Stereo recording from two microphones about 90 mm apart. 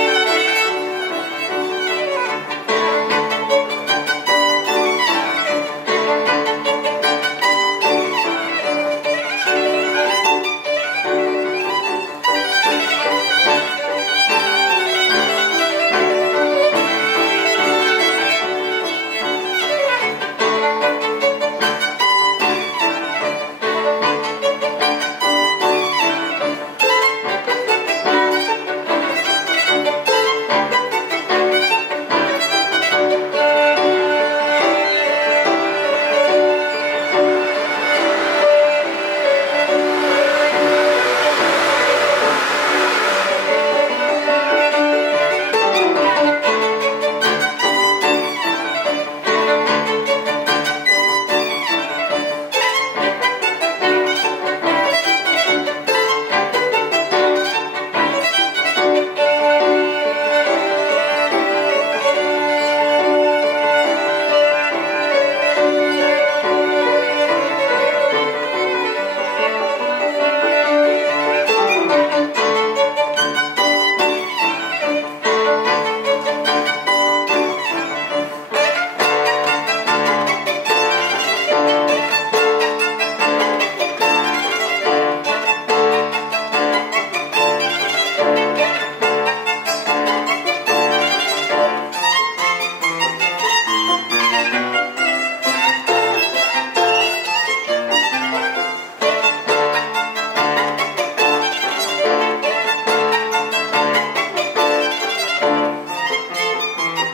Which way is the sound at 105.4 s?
25° left (ahead or behind).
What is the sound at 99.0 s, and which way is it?
Music, 25° left (ahead or behind).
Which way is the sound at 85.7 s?
20° left (ahead or behind).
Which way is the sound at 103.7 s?
25° left (ahead or behind).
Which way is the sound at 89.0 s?
20° left (ahead or behind).